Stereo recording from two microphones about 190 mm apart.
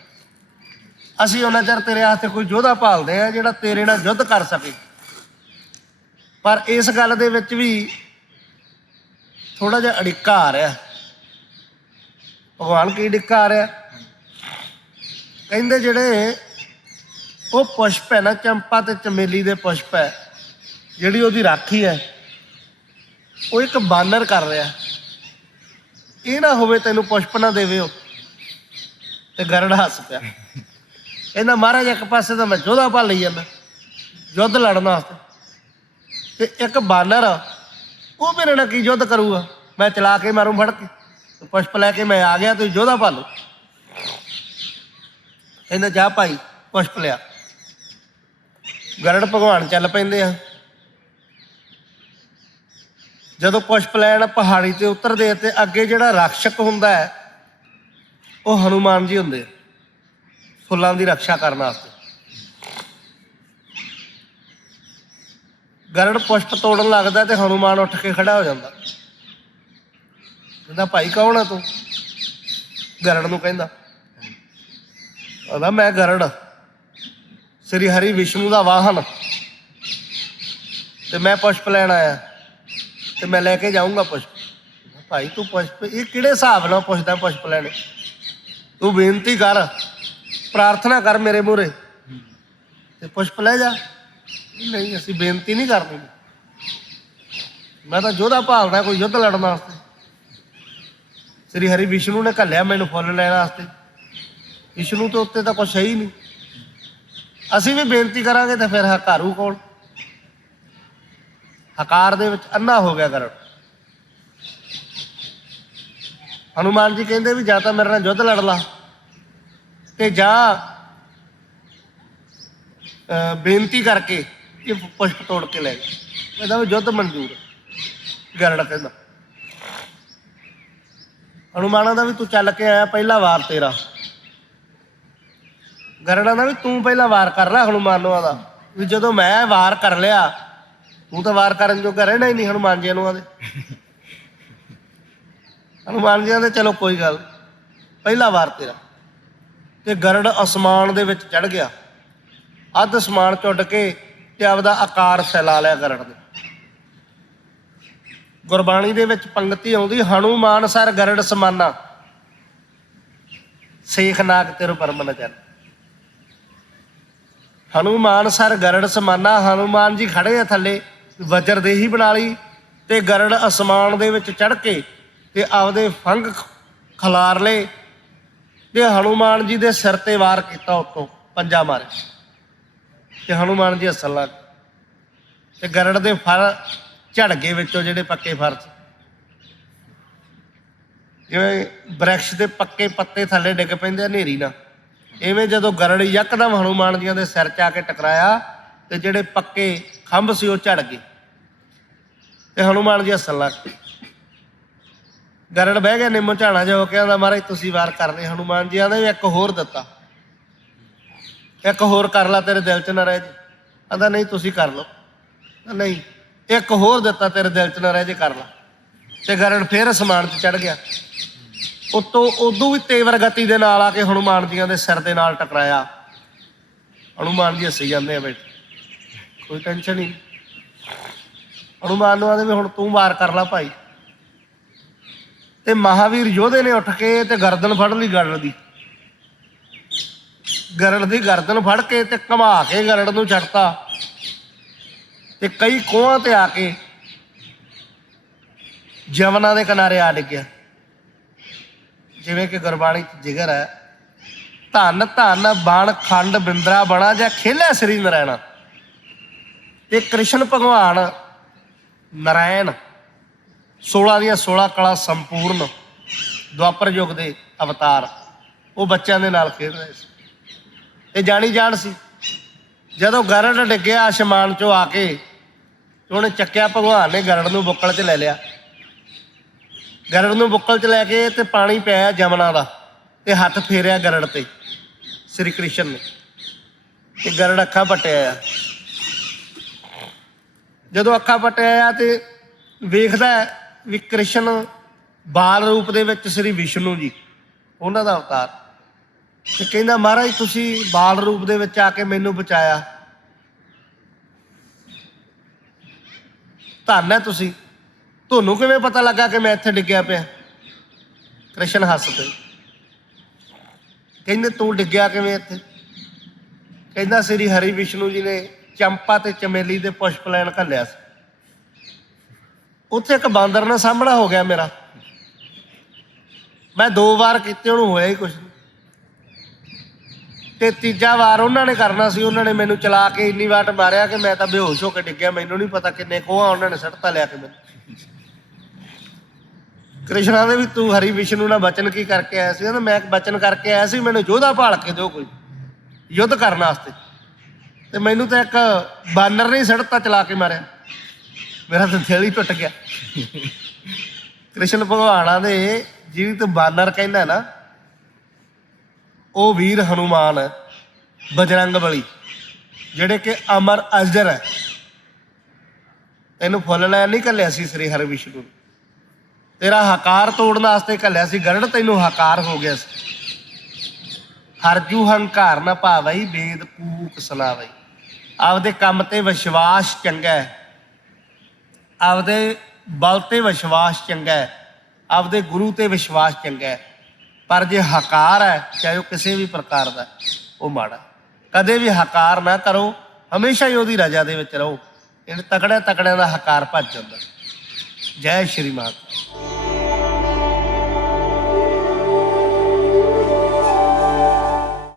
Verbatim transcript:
ਅਸੀਂ ਉਹਨਾਂ ਚਿਰ ਤੇਰੇ ਵਾਸਤੇ ਕੋਈ ਯੋਧਾ ਭਾਲਦੇ ਆ ਜਿਹੜਾ ਤੇਰੇ ਨਾਲ ਯੁੱਧ ਕਰ ਸਕੇ। ਪਰ ਇਸ ਗੱਲ ਦੇ ਵਿੱਚ ਵੀ ਥੋੜ੍ਹਾ ਜਿਹਾ ਅੜਿੱਕਾ ਆ ਰਿਹਾ। ਭਗਵਾਨ ਕੀ ਅੜਿੱਕਾ ਆ ਰਿਹਾ? ਕਹਿੰਦੇ ਜਿਹੜੇ ਉਹ ਪੁਸ਼ਪ ਹੈ ਨਾ, ਚੰਪਾ ਤੇ ਚਮੇਲੀ ਦੇ ਪੁਸ਼ਪ ਹੈ, ਜਿਹੜੀ ਉਹਦੀ ਰਾਖੀ ਹੈ ਉਹ ਇੱਕ ਬਾਨਰ ਕਰ ਰਿਹਾ। ਇਹ ਨਾ ਹੋਵੇ ਤੈਨੂੰ ਪੁਸ਼ਪ ਨਾ ਦੇਵੇ ਉਹ। ਤੇ ਗਰੜ ਹੱਸ ਪਿਆ, ਕਹਿੰਦਾ ਮਹਾਰਾਜ ਇੱਕ ਪਾਸੇ ਤਾਂ ਮੈਂ ਯੋਧਾ ਭਾਲੀ ਜਾਂਦਾ ਯੁੱਧ ਲੜਨ ਵਾਸਤੇ, ਤੇ ਇੱਕ ਬਾਨਰ ਉਹ ਮੇਰੇ ਨਾਲ ਕੀ ਯੁੱਧ ਕਰੂਗਾ? ਮੈਂ ਚਲਾ ਕੇ ਮਾਰੂ ਫੜ ਕੇ, ਪੁਸ਼ਪ ਲੈ ਕੇ ਮੈਂ ਆ ਗਿਆ, ਤੁਸੀਂ ਯੋਧਾ ਭਾਲੋ। ਕਹਿੰਦਾ ਜਾ ਭਾਈ ਪੁਸ਼ਪ ਲਿਆ। ਗਰੜ ਭਗਵਾਨ ਚੱਲ ਪੈਂਦੇ ਆ। ਜਦੋਂ ਪੁਸ਼ਪ ਲੈਣ ਪਹਾੜੀ ਤੇ ਉਤਰਦੇ ਤੇ ਅੱਗੇ ਜਿਹੜਾ ਰਕਸ਼ਕ ਹੁੰਦਾ ਹੈ ਉਹ ਹਨੂੰਮਾਨ ਜੀ ਹੁੰਦੇ, ਫੁੱਲਾਂ ਦੀ ਰਕਸ਼ਾ ਕਰਨ ਵਾਸਤੇ। ਗਰੜ ਪੁਸ਼ਪ ਤੋੜਨ ਲੱਗਦਾ ਤੇ ਹਨੂੰਮਾਨ ਉੱਠ ਕੇ ਖੜਾ ਹੋ ਜਾਂਦਾ। ਕਹਿੰਦਾ ਭਾਈ ਕੌਣ ਆ ਤੂੰ? ਗਰੜ ਨੂੰ ਕਹਿੰਦਾ ਕਹਿੰਦਾ ਮੈਂ ਗਰੜ, ਸ੍ਰੀ ਹਰੀ ਵਿਸ਼ਨੂੰ ਦਾ ਵਾਹਨ, ਤੇ ਮੈਂ ਪੁਸ਼ਪ ਲੈਣ ਆਇਆ ਤੇ ਮੈਂ ਲੈ ਕੇ ਜਾਊਂਗਾ ਪੁਸ਼ਪ। ਭਾਈ ਤੂੰ ਪੁਸ਼ਪ ਇਹ ਕਿਹੜੇ ਹਿਸਾਬ ਨਾਲ ਪੁੱਛਦਾ ਪੁਸ਼ਪ ਲੈਣੇ? ਤੂੰ ਬੇਨਤੀ ਕਰ, ਪ੍ਰਾਰਥਨਾ ਕਰ ਮੇਰੇ ਮੂਹਰੇ ਤੇ ਪੁਸ਼ਪ ਲੈ ਜਾ। ਨਹੀਂ ਅਸੀਂ ਬੇਨਤੀ ਨਹੀਂ ਕਰਨੀ, ਮੈਂ ਤਾਂ ਯੋਧਾ ਭਾਲਦਾ ਕੋਈ ਯੁੱਧ ਲੜਨ ਵਾਸਤੇ। ਸ੍ਰੀ ਹਰੀ ਵਿਸ਼ਨੂੰ ਨੇ ਘੱਲਿਆ ਮੈਨੂੰ ਫੁੱਲ ਲੈਣ ਵਾਸਤੇ। ਵਿਸ਼ਨੂੰ ਤੋਂ ਉੱਤੇ ਤਾਂ ਕੁਛ ਹੈ ਹੀ ਨਹੀਂ। ਅਸੀਂ ਵੀ ਬੇਨਤੀ ਕਰਾਂਗੇ ਤਾਂ ਫਿਰ ਹਕਾਰੂ ਕੌਣ? ਹਕਾਰ ਦੇ ਵਿੱਚ ਅੰਨਾ ਹੋ ਗਿਆ ਗਰੜ। ਹਨੂੰਮਾਨ ਜੀ ਕਹਿੰਦੇ ਵੀ ਜਾਂ ਤਾਂ ਮੇਰੇ ਨਾਲ ਯੁੱਧ ਲੜ ਲਾ ਤੇ ਜਾਂ ਬੇਨਤੀ ਕਰਕੇ ਇਹ ਪੁਸ਼ਪ ਤੋੜ ਕੇ ਲੈ ਗਏ। ਕਹਿੰਦਾ ਵੀ ਯੁੱਧ ਮਨਜ਼ੂਰ। ਗਰੜ ਕਹਿੰਦਾ ਹਨੂੰਮਾਨਾਂ ਦਾ ਵੀ ਤੂੰ ਚੱਲ ਕੇ ਆਇਆ, ਪਹਿਲਾ ਵਾਰ ਤੇਰਾ। ਗਰੜਾਂ ਦਾ ਵੀ ਤੂੰ ਪਹਿਲਾਂ ਵਾਰ ਕਰ ਲੈ ਹਨੂੰਮਾਨਾਂ ਦਾ, ਵੀ ਜਦੋਂ ਮੈਂ ਵਾਰ ਕਰ ਲਿਆ ਤੂੰ ਤਾਂ ਵਾਰ ਕਰਨ ਜੋਗਾ ਰਹਿਣਾ ਹੀ ਨਹੀਂ। ਹਨੂੰਮਾਨ ਜੀ ਨੂੰ ਆਦੇ ਹਨੂੰਮਾਨ ਜੀ ਆਦੇ ਚਲੋ ਕੋਈ ਗੱਲ, ਪਹਿਲਾ ਵਾਰ ਤੇਰਾ। ਤੇ ਗਰੜ ਅਸਮਾਨ ਦੇ ਵਿੱਚ ਚੜ੍ਹ ਗਿਆ। ਅੱਧ ਅਸਮਾਨ ਚੁੱਡ ਕੇ ਤੇ ਆਪਦਾ ਆਕਾਰ ਫੈਲਾ ਲਿਆ ਗਰੜ ਨੇ। ਗੁਰਬਾਣੀ ਦੇ ਵਿੱਚ ਪੰਗਤੀ ਆਉਂਦੀ, ਹਨੂੰਮਾਨ ਸਰ ਗਰੜ ਸਮਾਨਾ, ਸੇਖ ਨਾਗ ਤੇਰੋ ਪਰਮ ਨ ਚਲ। ਹਨੂੰਮਾਨ ਸਰ ਗਰੜ ਸਮਾਨਾ, ਹਨੂੰਮਾਨ ਜੀ ਖੜੇ ਆ ਥੱਲੇ, ਵਜਰ ਦੇਹੀ ਬਣਾ ਲਈ, ਤੇ ਗਰੜ ਅਸਮਾਨ ਦੇ ਵਿੱਚ ਚੜ੍ਹ ਕੇ ਤੇ ਆਪਦੇ ਫੰਗ ਖਿਲਾਰ ਲਏ ਤੇ ਹਨੂੰਮਾਨ ਜੀ ਦੇ ਸਿਰ ਤੇ ਵਾਰ ਕੀਤਾ, ਉੱਤੋਂ ਪੰਜਾ ਮਾਰੇ ਤੇ ਹਨੂੰਮਾਨ ਜੀ ਹੱਸਣ ਲੱਗ ਤੇ ਗਰੜ ਦੇ ਫਰ ਝੜ ਗਏ ਵਿੱਚੋਂ, ਜਿਹੜੇ ਪੱਕੇ ਫਰ ਚ ਜਿਵੇਂ ਬ੍ਰਿਕਸ਼ ਦੇ ਪੱਕੇ ਪੱਤੇ ਥੱਲੇ ਡਿੱਗ ਪੈਂਦੇ ਹਨੇਰੀ ਨਾਲ, ਇਵੇਂ ਜਦੋਂ ਗਰੜ ਯਕਦਮ ਹਨੂੰਮਾਨ ਜੀਆਂ ਦੇ ਸਿਰ 'ਚ ਆ ਕੇ ਟਕਰਾਇਆ ਤੇ ਜਿਹੜੇ ਪੱਕੇ ਖੰਭ ਸੀ ਉਹ ਝੜ ਗਏ ਤੇ ਹਨੂੰਮਾਨ ਜੀ ਹੱਸਣ ਲੱਗ ਪਏ। ਗਰੜ ਬਹਿ ਗਿਆ ਨਿੰਮ ਝਾਣਾ ਜੋ ਕਹਿੰਦਾ ਮਹਾਰਾਜ ਤੁਸੀਂ ਵਾਰ ਕਰਨੇ। ਹਨੂੰਮਾਨ ਜੀ ਆਂਦਾ ਵੀ ਇੱਕ ਹੋਰ ਦਿੱਤਾ, ਇੱਕ ਹੋਰ ਕਰ ਲਾ ਤੇਰੇ ਦਿਲ 'ਚ ਨਾ ਰਹਿ ਜੇ। ਆਂਦਾ ਨਹੀਂ ਤੁਸੀਂ ਕਰ ਲਓ। ਨਹੀਂ ਇੱਕ ਹੋਰ ਦਿੱਤਾ ਤੇਰੇ ਦਿਲ 'ਚ ਨਾ ਰਹਿ ਜੇ, ਕਰ ਲਾ। ਤੇ ਗਰੜ ਫੇਰ ਅਸਮਾਨ 'ਚ ਚੜ੍ਹ ਗਿਆ। ਉਤੋਂ ਉਦੋਂ ਵੀ ਤੇਵਰ ਗਤੀ ਦੇ ਨਾਲ ਆ ਕੇ ਹਨੂੰਮਾਨ ਜੀਆਂ ਦੇ ਸਿਰ ਦੇ ਨਾਲ ਟਕਰਾਇਆ। ਹਨੂੰਮਾਨ ਜੀ ਹੱਸੀ ਜਾਂਦੇ ਆ ਬੈਠੇ, ਕੋਈ ਟੈਨਸ਼ਨ ਨਹੀਂ। ਹਨੂੰਮਾਨ ਨੂੰ ਆਂਦੇ ਵੀ ਹੁਣ ਤੂੰ ਵਾਰ ਕਰ ਲਾ ਭਾਈ। ਤੇ ਮਹਾਵੀਰ ਯੋਧੇ ਨੇ ਉੱਠ ਕੇ ਤੇ ਗਰਦਨ ਫੜ ਲਈ ਗਰੜ ਦੀ। ਗਰੜ ਦੀ ਗਰਦਨ ਫੜ ਕੇ ਤੇ ਘੁਮਾ ਕੇ ਗਰੜ ਨੂੰ ਛੱਡਤਾ। ਤੇ ਕਈ ਕੋਹਾਂ ਤੇ ਆ ਕੇ ਜਮਨਾ ਦੇ ਕਿਨਾਰੇ ਆ ਡਿੱਗਿਆ। ਜਿਵੇਂ ਕਿ ਗੁਰਬਾਣੀ 'ਚ ਜ਼ਿਕਰ ਹੈ, ਧੰਨ ਧੰਨ ਬਣ ਖੰਡ ਬਿੰਦਰਾ ਬਣਾ ਜਾਂ ਖੇਲਿਆ ਸ੍ਰੀ ਨਰਾਇਣਾ। ਤੇ ਕ੍ਰਿਸ਼ਨ ਭਗਵਾਨ ਨਰਾਇਣ ਸੋਲਾਂ ਦੀਆਂ ਸੋਲਾਂ ਕਲਾ ਸੰਪੂਰਨ ਦੁਆਪਰ ਯੁੱਗ ਦੇ ਅਵਤਾਰ, ਉਹ ਬੱਚਿਆਂ ਦੇ ਨਾਲ ਖੇਡ ਰਹੇ ਸੀ। ਤੇ ਜਾਣੀ ਜਾਣ ਸੀ ਜਦੋਂ ਗਰੜ ਡਿੱਗਿਆ ਅਸਮਾਨ 'ਚੋਂ ਆ ਕੇ, ਉਹਨੇ ਚੱਕਿਆ, ਭਗਵਾਨ ਨੇ ਗਰੜ ਨੂੰ ਬੁੱਕਲ 'ਚ ਲੈ ਲਿਆ। ਗਰੜ ਨੂੰ ਬੁੱਕਲ 'ਚ ਲੈ ਕੇ ਤੇ ਪਾਣੀ ਪਿਆ ਜਮਨਾ ਦਾ, ਤੇ ਹੱਥ ਫੇਰਿਆ ਗਰੜ ਤੇ ਸ੍ਰੀ ਕ੍ਰਿਸ਼ਨ ਨੇ। ਤੇ ਗਰੜ ਅੱਖਾਂ ਪੱਟਿਆ ਆ। ਜਦੋਂ ਅੱਖਾਂ ਪੱਟਿਆ ਆ ਤੇ ਵੇਖਦਾ ਵੀ ਕ੍ਰਿਸ਼ਨ ਬਾਲ ਰੂਪ ਦੇ ਵਿੱਚ ਸ੍ਰੀ ਵਿਸ਼ਨੂੰ ਜੀ ਉਹਨਾਂ ਦਾ ਅਵਤਾਰ। ਤੇ ਕਹਿੰਦਾ ਮਹਾਰਾਜ ਤੁਸੀਂ ਬਾਲ ਰੂਪ ਦੇ ਵਿੱਚ ਆ ਕੇ ਮੈਨੂੰ ਬਚਾਇਆ, ਧੰਨ ਹੈ ਤੁਸੀਂ। ਤੁਹਾਨੂੰ ਕਿਵੇਂ ਪਤਾ ਲੱਗਾ ਕਿ ਮੈਂ ਇੱਥੇ ਡਿੱਗਿਆ ਪਿਆ? ਕ੍ਰਿਸ਼ਨ ਹੱਸ ਪਏ, ਕਹਿੰਦੇ ਤੂੰ ਡਿੱਗਿਆ ਕਿਵੇਂ ਇੱਥੇ? ਕਹਿੰਦਾ ਸ੍ਰੀ ਹਰੀ ਵਿਸ਼ਨੂੰ ਜੀ ਨੇ ਚੰਪਾ ਤੇ ਚਮੇਲੀ ਦੇ ਪੁਸ਼ਪ ਲੈਣ ਘੱਲਿਆ ਸੀ। ਉੱਥੇ ਇੱਕ ਬਾਂਦਰ ਨਾਲ ਸਾਹਮਣਾ ਹੋ ਗਿਆ ਮੇਰਾ। ਮੈਂ ਦੋ ਵਾਰ ਕੀਤੇ, ਉਹਨੂੰ ਹੋਇਆ ਹੀ ਕੁਛ ਨਹੀਂ। ਤੇ ਤੀਜਾ ਵਾਰ ਉਹਨਾਂ ਨੇ ਕਰਨਾ ਸੀ, ਉਹਨਾਂ ਨੇ ਮੈਨੂੰ ਚਲਾ ਕੇ ਇੰਨੀ ਵਾਟ ਮਾਰਿਆ ਕਿ ਮੈਂ ਤਾਂ ਬੇਹੋਸ਼ ਹੋ ਕੇ ਡਿੱਗਿਆ। ਮੈਨੂੰ ਨਹੀਂ ਪਤਾ ਕਿੰਨੇ ਕੋਹਾਂ ਉਹਨਾਂ ਨੇ ਸੱਟਤਾ ਲਿਆ ਕੇ ਮੈਨੂੰ। ਕ੍ਰਿਸ਼ਨਾ ਦੇ ਵੀ ਤੂੰ ਹਰੀ ਵਿਸ਼ਨੂੰ ਨਾਲ ਬਚਨ ਕੀ ਕਰਕੇ ਆਇਆ ਸੀ? ਮੈਂ ਬਚਨ ਕਰਕੇ ਆਇਆ ਸੀ ਮੈਨੂੰ ਯੋਧਾ ਭਾਲ ਕੇ ਦਿਓ ਕੋਈ ਯੁੱਧ ਕਰਨ ਵਾਸਤੇ। ਤੇ ਮੈਨੂੰ ਤਾਂ ਇੱਕ ਬਾਨਰ ਨੇ ਸੱਟਤਾ ਚਲਾ ਕੇ ਮਾਰਿਆ, ਮੇਰਾ ਤਾਂ ਦਿਲ ਹੀ ਟੁੱਟ ਗਿਆ। ਕ੍ਰਿਸ਼ਨ ਭਗਵਾਨਾਂ ਦੇ ਜਿਹਨੂੰ ਤੂੰ ਬਾਨਰ ਕਹਿੰਦਾ ਨਾ, ਉਹ ਵੀਰ ਹਨੂੰਮਾਨ ਬਜਰੰਗ ਬਲੀ, ਜਿਹੜੇ ਕਿ ਅਮਰ ਅਜਰ ਹੈ। ਇਹਨੂੰ ਫੁੱਲ ਲੈਣ ਨਹੀਂ ਘੱਲਿਆ ਸੀ ਸ੍ਰੀ ਹਰਿ ਵਿਸ਼ਨੂੰ, ਤੇਰਾ ਹਕਾਰ ਤੋੜਨ ਵਾਸਤੇ ਘੱਲਿਆ ਸੀ। ਗਰੜ ਤੈਨੂੰ ਹਕਾਰ ਹੋ ਗਿਆ ਸੀ। ਹਰਜੂ ਹੰਕਾਰ ਨਾ ਭਾਵਈ ਵੇਦ ਕੂਕ ਸਲਾਵਈ। ਆਪਦੇ ਕੰਮ ਤੇ ਵਿਸ਼ਵਾਸ ਚੰਗਾ ਹੈ, ਆਪਦੇ ਬਲ ਤੇ ਵਿਸ਼ਵਾਸ ਚੰਗਾ ਹੈ, ਆਪਦੇ ਗੁਰੂ ਤੇ ਵਿਸ਼ਵਾਸ ਚੰਗਾ ਹੈ। ਪਰ ਜੇ ਹਕਾਰ ਹੈ, ਚਾਹੇ ਉਹ ਕਿਸੇ ਵੀ ਪ੍ਰਕਾਰ ਦਾ, ਉਹ ਮਾੜਾ। ਕਦੇ ਵੀ ਹਕਾਰ ਨਾ ਕਰੋ, ਹਮੇਸ਼ਾ ਹੀ ਉਹਦੀ ਰਜਾ ਦੇ ਵਿੱਚ ਰਹੋ। ਇਹ ਤਕੜਿਆਂ ਤਕੜਿਆਂ ਦਾ ਹਕਾਰ ਭੱਜ ਜਾਂਦਾ। ਜੈ ਸ਼੍ਰੀ ਮਾਤਾ।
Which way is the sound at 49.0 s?
10° left (ahead or behind).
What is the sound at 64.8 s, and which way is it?
Bird, 25° right (ahead or behind).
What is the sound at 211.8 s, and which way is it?
A man's voice, 5° left (ahead or behind).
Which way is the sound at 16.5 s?
20° right (ahead or behind).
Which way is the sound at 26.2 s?
5° left (ahead or behind).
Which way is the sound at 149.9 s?
10° left (ahead or behind).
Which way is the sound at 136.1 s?
5° left (ahead or behind).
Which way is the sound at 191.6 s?
Centre (ahead or behind).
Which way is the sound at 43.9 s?
10° left (ahead or behind).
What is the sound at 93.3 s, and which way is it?
A man's voice, 5° left (ahead or behind).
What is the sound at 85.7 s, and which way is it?
A man's voice, centre (ahead or behind).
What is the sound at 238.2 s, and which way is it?
Speech, 5° right (ahead or behind).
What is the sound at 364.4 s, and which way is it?
Squawk, 10° left (ahead or behind).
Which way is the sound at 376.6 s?
20° right (ahead or behind).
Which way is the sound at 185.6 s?
10° left (ahead or behind).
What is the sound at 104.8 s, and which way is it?
A man's voice, 10° left (ahead or behind).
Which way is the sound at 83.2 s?
10° left (ahead or behind).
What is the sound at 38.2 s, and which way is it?
A man's voice, 10° left (ahead or behind).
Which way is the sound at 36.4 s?
10° left (ahead or behind).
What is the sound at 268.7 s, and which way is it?
A man's voice, 10° left (ahead or behind).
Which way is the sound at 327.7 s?
10° left (ahead or behind).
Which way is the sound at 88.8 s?
10° left (ahead or behind).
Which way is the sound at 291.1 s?
5° left (ahead or behind).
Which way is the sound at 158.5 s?
10° left (ahead or behind).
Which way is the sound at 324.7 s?
Centre (ahead or behind).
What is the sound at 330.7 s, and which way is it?
A man's voice, 5° left (ahead or behind).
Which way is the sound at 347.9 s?
10° left (ahead or behind).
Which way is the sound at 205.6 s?
10° left (ahead or behind).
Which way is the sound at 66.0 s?
10° left (ahead or behind).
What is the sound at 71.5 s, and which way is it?
A man's voice, 5° left (ahead or behind).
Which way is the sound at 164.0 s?
5° left (ahead or behind).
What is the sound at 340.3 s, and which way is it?
A man's voice, 5° left (ahead or behind).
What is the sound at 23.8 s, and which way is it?
A man's voice, 5° left (ahead or behind).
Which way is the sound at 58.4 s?
10° left (ahead or behind).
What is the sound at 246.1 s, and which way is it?
Speech, centre (ahead or behind).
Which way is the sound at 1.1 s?
10° left (ahead or behind).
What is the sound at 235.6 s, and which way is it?
A man's voice, 5° left (ahead or behind).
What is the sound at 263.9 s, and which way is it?
A man's voice, 5° left (ahead or behind).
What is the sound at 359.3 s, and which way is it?
A man's voice, 10° left (ahead or behind).